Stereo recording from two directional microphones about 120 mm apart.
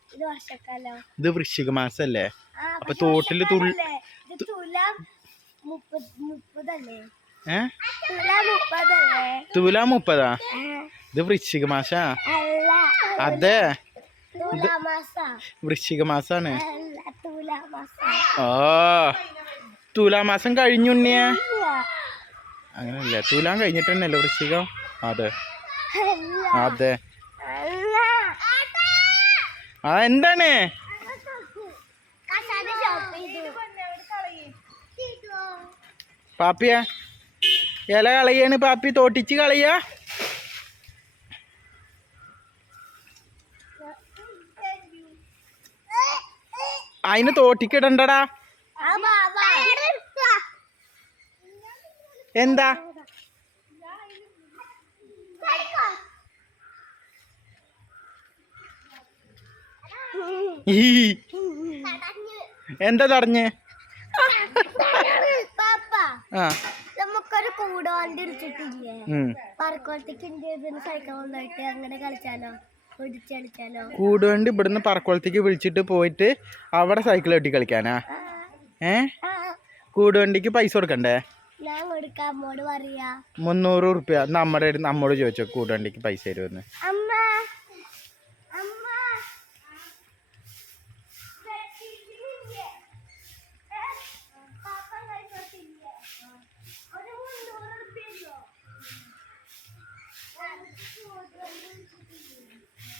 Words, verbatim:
ഇത് വൃശ്ചിക മാസല്ലേ, അപ്പൊ തോട്ടില് തുള്ളി തുല മുപ്പതാ? ഇത് വൃശ്ചിക മാസാ? അതെ, വൃശ്ചിക മാസാണ്. ഓ, തുലാമാസം കഴിഞ്ഞുണ്ണിയ? അങ്ങനല്ലേ, തുലാം കഴിഞ്ഞിട്ട് തന്നെയല്ലേ വൃശ്ചികം? അതെ അതെ. ആ എന്താണ്? പാപ്പിയ ഇല കളയാണ് പാപ്പി, തോട്ടിച്ച് കളയാ? അതിന് തോട്ടിക്കിടണ്ടടാ. എന്താ എന്താ തടഞ്ഞ്? ആ നമുക്കൊരു കൂടോണ്ടി ഇരിച്ചിട്ടില്ലേ, പറക്കോളത്തേക്ക് സൈക്കിളായിട്ട് അങ്ങനെ കളിച്ചാലോ, കൂടുകൊണ്ട് ഇവിടുന്ന് പറക്കോളത്തേക്ക് വിളിച്ചിട്ട് പോയിട്ട് അവിടെ സൈക്കിൾ കെട്ടി കളിക്കാനാ? ഏ കൂടുവണ്ടിക്ക് പൈസ കൊടുക്കണ്ടേ? മുന്നൂറ് ഉറുപ്പ്യ നമ്മുടെ നമ്മോട് ചോദിച്ചോ കൂടുവണ്ടിക്ക് പൈസ തരുമെന്ന്.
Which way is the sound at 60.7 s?
10° right (ahead or behind).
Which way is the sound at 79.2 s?
30° right (ahead or behind).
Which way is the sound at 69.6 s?
25° right (ahead or behind).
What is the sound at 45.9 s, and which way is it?
Babbling, 30° right (ahead or behind).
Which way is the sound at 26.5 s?
20° right (ahead or behind).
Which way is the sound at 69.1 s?
15° right (ahead or behind).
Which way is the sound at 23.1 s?
Centre (ahead or behind).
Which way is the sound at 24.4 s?
20° right (ahead or behind).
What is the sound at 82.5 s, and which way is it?
A child's voice, 30° right (ahead or behind).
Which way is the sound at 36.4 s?
10° right (ahead or behind).